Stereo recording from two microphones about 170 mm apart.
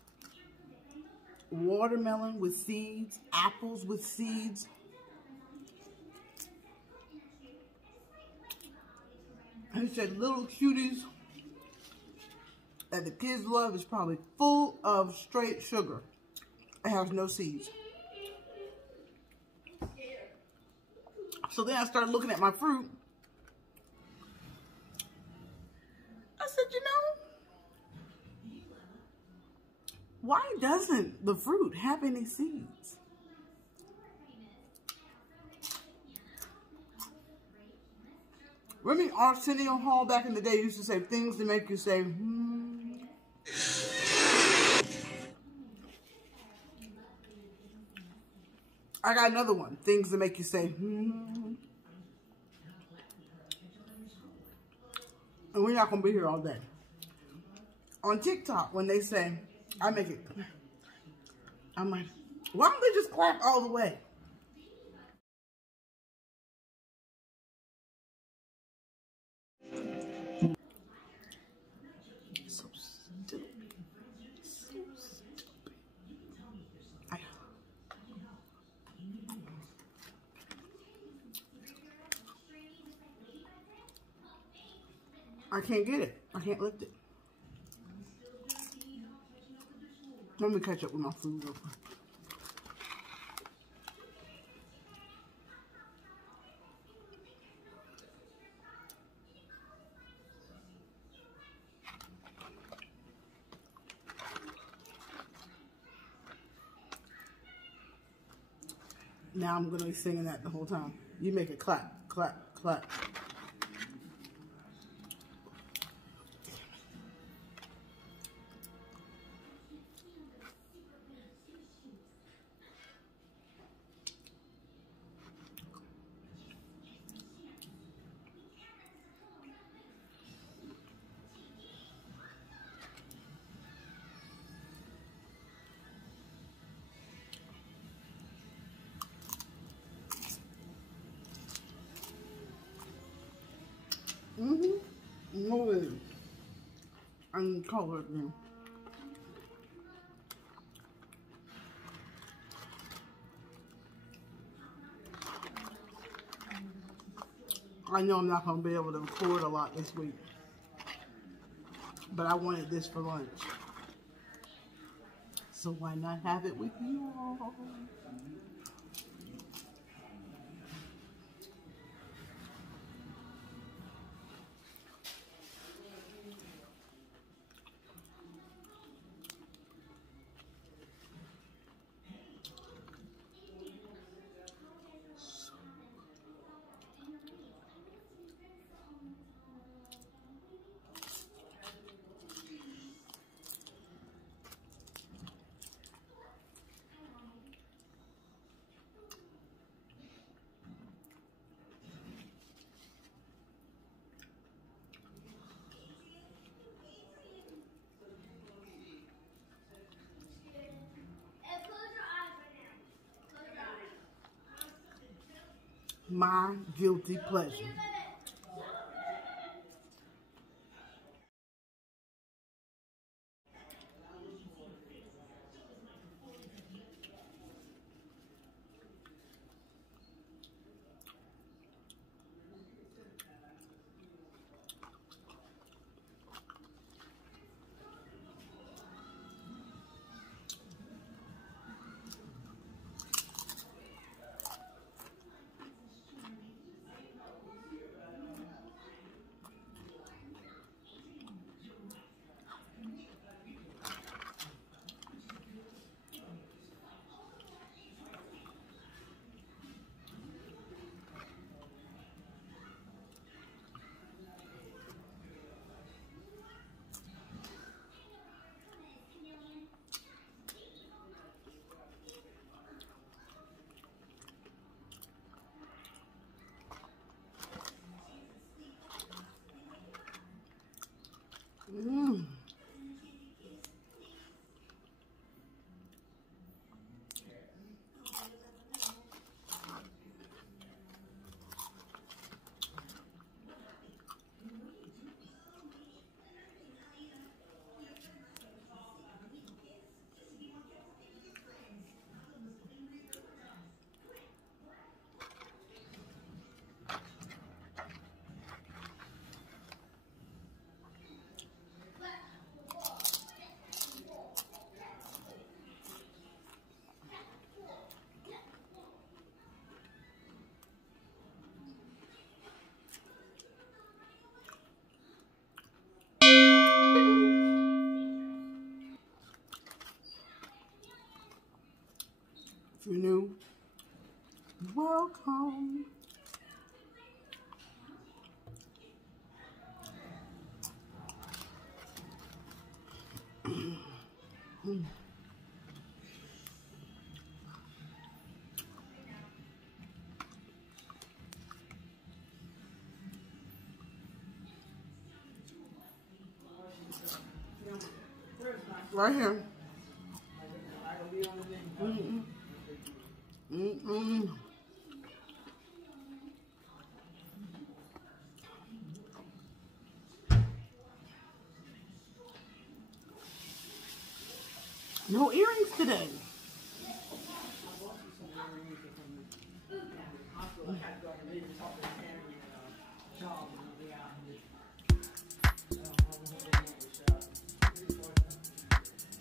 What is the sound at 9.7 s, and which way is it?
Speech, 15° right (ahead or behind).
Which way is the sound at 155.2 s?
10° right (ahead or behind).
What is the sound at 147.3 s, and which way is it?
Speech, 10° right (ahead or behind).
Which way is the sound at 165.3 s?
5° right (ahead or behind).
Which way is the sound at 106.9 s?
Centre (ahead or behind).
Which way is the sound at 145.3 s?
5° right (ahead or behind).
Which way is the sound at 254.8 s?
5° right (ahead or behind).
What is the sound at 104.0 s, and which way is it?
Sewing machine, centre (ahead or behind).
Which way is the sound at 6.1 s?
15° right (ahead or behind).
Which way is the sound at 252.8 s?
10° right (ahead or behind).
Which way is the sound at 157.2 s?
5° right (ahead or behind).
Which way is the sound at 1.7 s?
10° right (ahead or behind).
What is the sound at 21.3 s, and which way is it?
Speech, 5° right (ahead or behind).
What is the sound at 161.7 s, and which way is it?
Speech, 5° right (ahead or behind).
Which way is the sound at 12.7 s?
10° right (ahead or behind).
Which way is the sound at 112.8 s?
Centre (ahead or behind).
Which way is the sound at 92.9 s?
5° left (ahead or behind).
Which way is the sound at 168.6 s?
20° right (ahead or behind).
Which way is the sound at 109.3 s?
10° right (ahead or behind).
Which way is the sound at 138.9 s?
15° right (ahead or behind).